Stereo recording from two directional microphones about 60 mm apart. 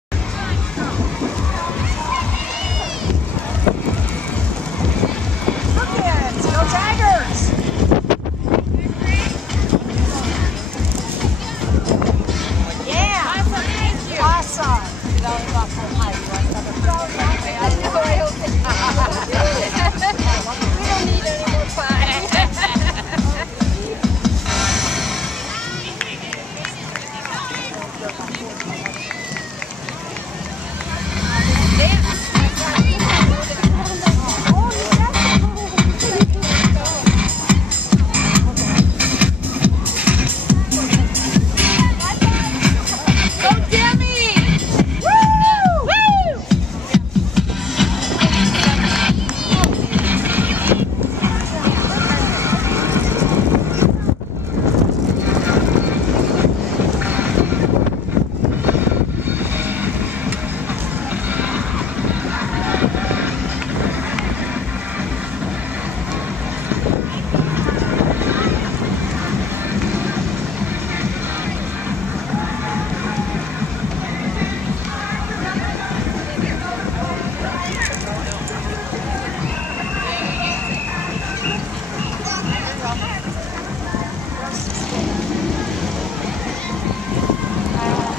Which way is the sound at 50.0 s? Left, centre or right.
Right.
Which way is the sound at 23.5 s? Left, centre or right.
Centre.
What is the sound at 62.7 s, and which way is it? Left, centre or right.
Vehicle, right.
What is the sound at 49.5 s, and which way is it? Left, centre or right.
Run, centre.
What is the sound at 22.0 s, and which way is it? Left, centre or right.
Music, right.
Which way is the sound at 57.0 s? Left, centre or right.
Right.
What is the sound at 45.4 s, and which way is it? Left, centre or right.
Dog, right.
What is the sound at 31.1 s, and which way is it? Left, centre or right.
Vehicle, centre.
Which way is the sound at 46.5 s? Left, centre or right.
Centre.